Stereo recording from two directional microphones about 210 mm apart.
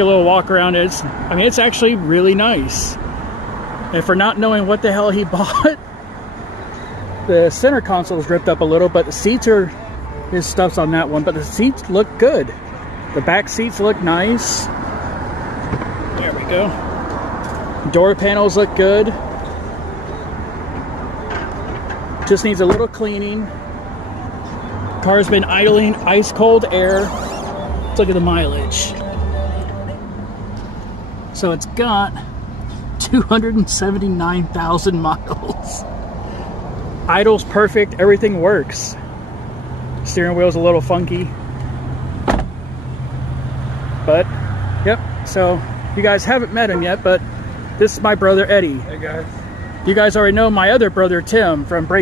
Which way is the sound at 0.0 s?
30° left (ahead or behind).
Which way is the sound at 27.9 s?
35° left (ahead or behind).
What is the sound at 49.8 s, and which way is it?
Speech, 20° left (ahead or behind).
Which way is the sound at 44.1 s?
10° left (ahead or behind).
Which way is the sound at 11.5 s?
60° left (ahead or behind).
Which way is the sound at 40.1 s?
10° left (ahead or behind).